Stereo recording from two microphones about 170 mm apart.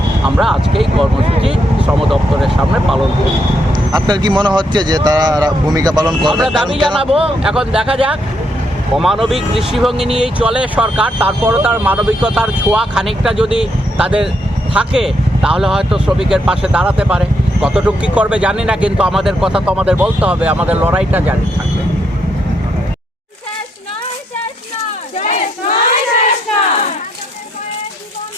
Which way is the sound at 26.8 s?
40° left (ahead or behind).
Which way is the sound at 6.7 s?
30° right (ahead or behind).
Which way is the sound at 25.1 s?
45° left (ahead or behind).